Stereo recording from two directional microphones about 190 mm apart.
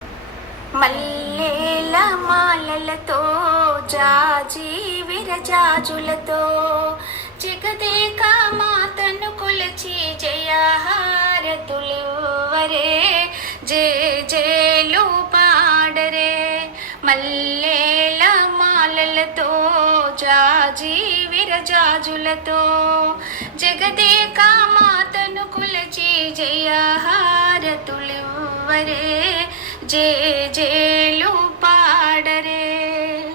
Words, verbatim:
మల్లెల మాలలతో జాజి విరజాజులతో జగదేక మాతను కొలచి జయహారతులివ్వరే జయ జయలు పాడరే. మల్లెల మాలలతో జాజి విరజాజులతో జగదేక మాతను కొలచి జయహారతులివ్వరే జయ జయలు పాడరే.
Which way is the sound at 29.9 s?
45° right (ahead or behind).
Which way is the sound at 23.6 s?
45° right (ahead or behind).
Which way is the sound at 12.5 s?
25° right (ahead or behind).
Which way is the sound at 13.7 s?
50° right (ahead or behind).